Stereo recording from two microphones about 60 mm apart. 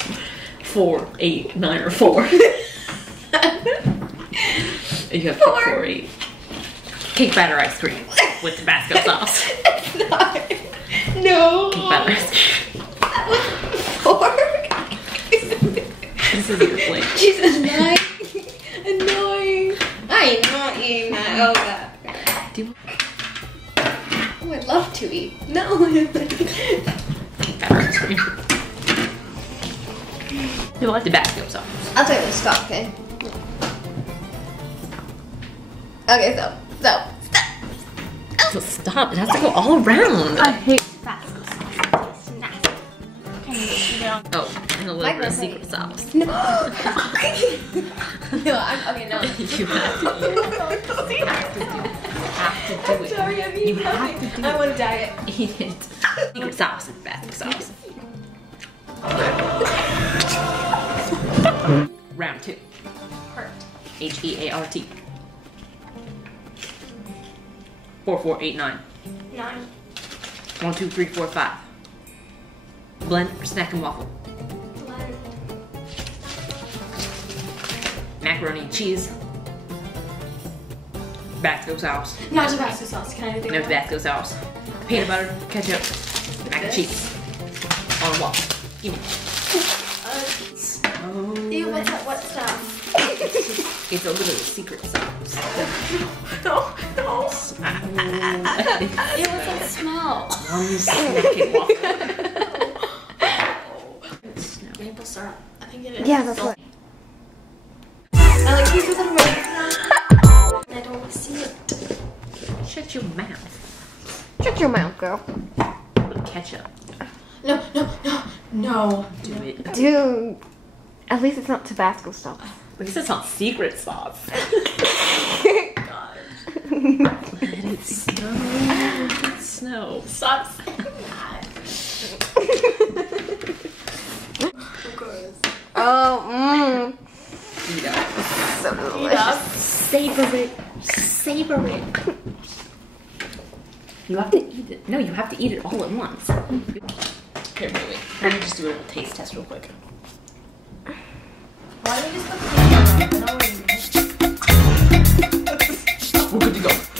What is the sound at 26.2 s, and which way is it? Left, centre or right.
Speech, centre.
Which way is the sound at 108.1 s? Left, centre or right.
Centre.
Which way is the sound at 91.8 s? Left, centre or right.
Centre.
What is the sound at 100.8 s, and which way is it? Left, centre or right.
Speech, centre.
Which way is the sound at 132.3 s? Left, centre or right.
Centre.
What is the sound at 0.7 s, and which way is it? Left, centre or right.
Speech, centre.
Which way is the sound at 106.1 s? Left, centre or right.
Centre.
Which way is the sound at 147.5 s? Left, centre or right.
Centre.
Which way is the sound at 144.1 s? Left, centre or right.
Right.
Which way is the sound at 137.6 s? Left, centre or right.
Centre.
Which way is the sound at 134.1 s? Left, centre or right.
Centre.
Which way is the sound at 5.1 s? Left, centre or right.
Centre.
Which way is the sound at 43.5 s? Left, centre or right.
Centre.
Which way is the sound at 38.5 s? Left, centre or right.
Centre.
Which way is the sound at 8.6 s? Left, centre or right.
Centre.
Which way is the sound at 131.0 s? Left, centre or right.
Centre.